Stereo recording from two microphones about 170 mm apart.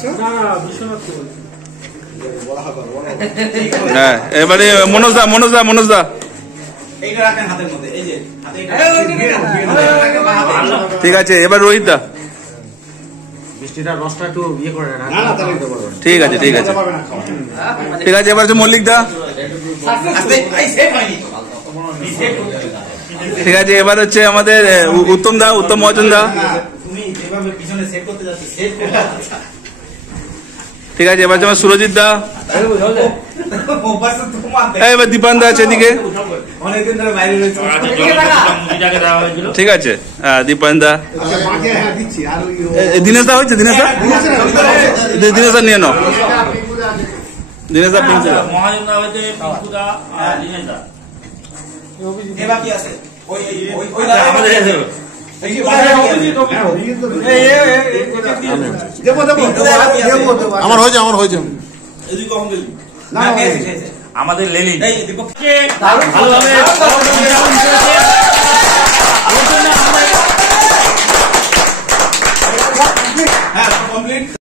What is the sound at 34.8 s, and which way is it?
A man's voice, 5° left (ahead or behind).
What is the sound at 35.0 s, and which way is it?
A man's voice, 10° right (ahead or behind).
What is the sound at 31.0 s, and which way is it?
A man's voice, 10° left (ahead or behind).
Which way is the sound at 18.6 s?
20° left (ahead or behind).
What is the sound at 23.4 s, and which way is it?
A man's voice, 10° left (ahead or behind).